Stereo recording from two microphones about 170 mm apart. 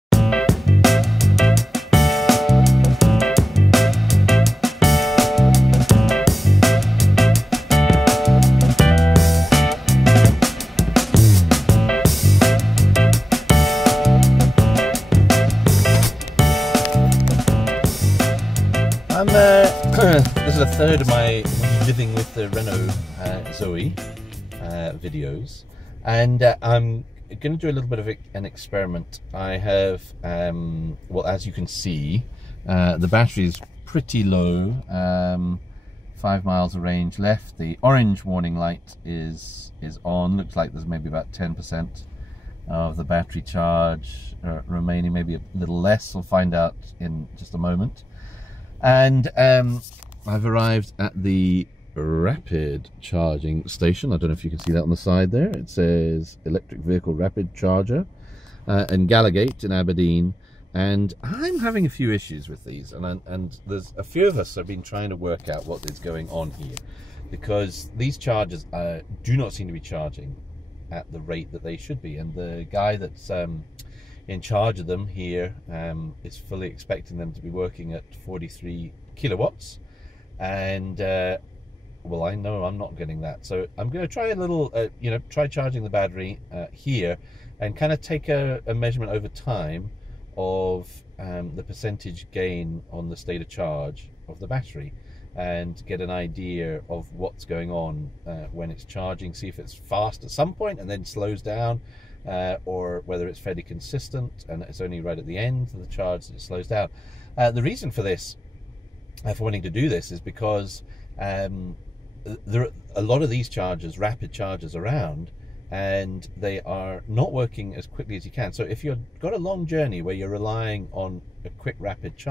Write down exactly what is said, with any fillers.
I'm, uh, this is a third of my living with the Renault uh, Zoe uh, videos, and uh, I'm going to do a little bit of a, an experiment. I have, um, well, as you can see, uh, the battery is pretty low, um, five miles of range left. The orange warning light is is on. Looks like there's maybe about ten percent of the battery charge uh, remaining, maybe a little less. We'll find out in just a moment. And um, I've arrived at the rapid charging station. I don't know if you can see that on the side there. It says electric vehicle rapid charger uh, in Gallowgate in Aberdeen. And I'm having a few issues with these, and, and there's a few of us have been trying to work out what is going on here, because these chargers uh, do not seem to be charging at the rate that they should be. And the guy that's um, in charge of them here um, is fully expecting them to be working at forty-three kilowatts, and uh, well, I know I'm not getting that, so I'm going to try a little uh, you know try charging the battery uh, here and kind of take a, a measurement over time of um, the percentage gain on the state of charge of the battery, and get an idea of what's going on uh, when it's charging, see if it's fast at some point and then slows down, Uh, or whether it's fairly consistent and it's only right at the end of the charge that it slows down. Uh, the reason for this, uh, for wanting to do this, is because um, there are a lot of these chargers, rapid chargers around, and they are not working as quickly as you can. So if you've got a long journey where you're relying on a quick rapid charge,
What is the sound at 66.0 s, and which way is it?
Speech, 15° right (ahead or behind).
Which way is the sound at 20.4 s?
5° left (ahead or behind).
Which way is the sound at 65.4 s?
25° right (ahead or behind).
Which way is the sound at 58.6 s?
5° left (ahead or behind).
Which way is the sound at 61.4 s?
10° right (ahead or behind).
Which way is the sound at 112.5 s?
Centre (ahead or behind).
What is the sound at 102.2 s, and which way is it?
Speech, centre (ahead or behind).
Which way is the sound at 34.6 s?
25° left (ahead or behind).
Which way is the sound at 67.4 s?
Centre (ahead or behind).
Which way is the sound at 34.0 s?
50° left (ahead or behind).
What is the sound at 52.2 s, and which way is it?
Speech, centre (ahead or behind).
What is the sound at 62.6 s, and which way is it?
Speech, 40° right (ahead or behind).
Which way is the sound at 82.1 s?
Centre (ahead or behind).